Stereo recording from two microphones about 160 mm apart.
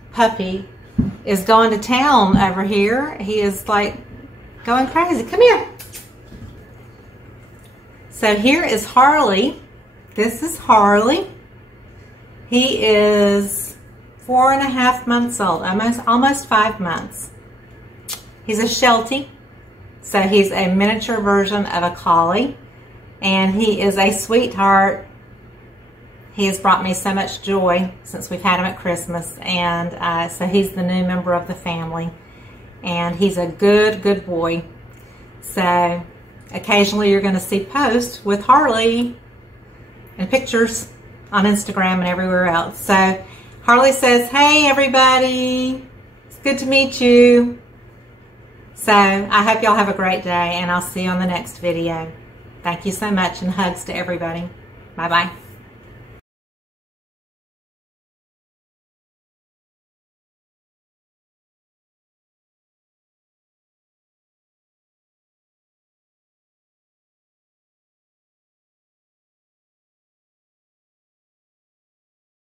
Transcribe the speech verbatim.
puppy is going to town over here. He is like going crazy. Come here. So here is Harley. This is Harley. He is four and a half months old, almost almost five months. He's a Sheltie, so he's a miniature version of a collie, and he is a sweetheart. He has brought me so much joy since we've had him at Christmas, and uh, so he's the new member of the family, and he's a good, good boy. So occasionally you're going to see posts with Harley and pictures on Instagram and everywhere else. So Harley says, hey everybody, it's good to meet you. So I hope y'all have a great day, and I'll see you on the next video. Thank you so much, and hugs to everybody. Bye-bye.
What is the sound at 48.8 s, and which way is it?
A woman's voice, 10° left (ahead or behind).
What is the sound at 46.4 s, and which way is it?
A woman's voice, 10° left (ahead or behind).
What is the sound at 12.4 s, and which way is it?
A woman's voice, 10° left (ahead or behind).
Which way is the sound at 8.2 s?
5° left (ahead or behind).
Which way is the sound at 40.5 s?
10° left (ahead or behind).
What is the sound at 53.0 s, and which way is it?
A woman's voice, 5° left (ahead or behind).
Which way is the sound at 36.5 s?
10° left (ahead or behind).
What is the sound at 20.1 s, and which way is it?
A woman's voice, 15° left (ahead or behind).